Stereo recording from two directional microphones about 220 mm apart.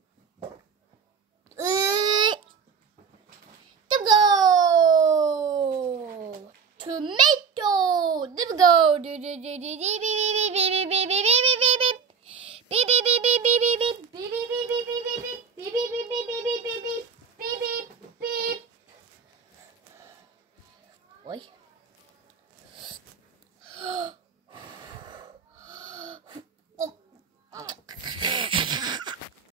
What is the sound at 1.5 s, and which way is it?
Baby cry, 15° right (ahead or behind).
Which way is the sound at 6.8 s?
20° right (ahead or behind).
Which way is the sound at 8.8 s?
25° right (ahead or behind).